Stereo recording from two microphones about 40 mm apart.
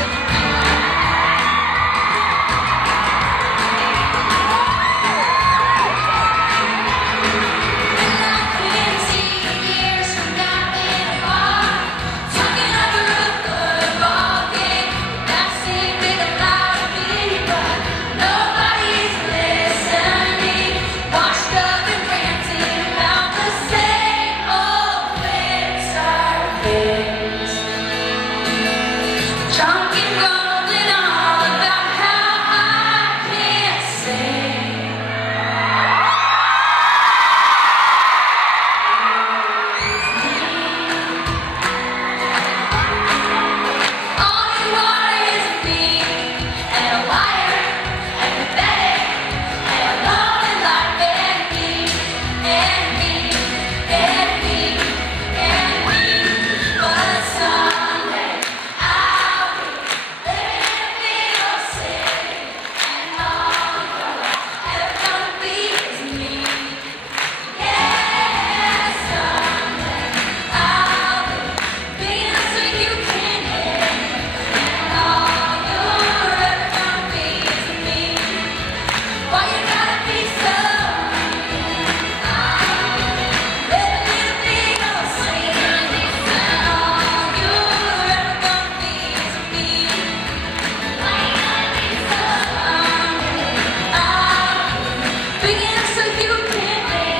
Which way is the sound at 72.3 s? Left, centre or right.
Right.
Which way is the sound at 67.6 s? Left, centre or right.
Right.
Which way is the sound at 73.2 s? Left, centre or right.
Right.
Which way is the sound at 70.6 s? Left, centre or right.
Right.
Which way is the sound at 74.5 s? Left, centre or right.
Right.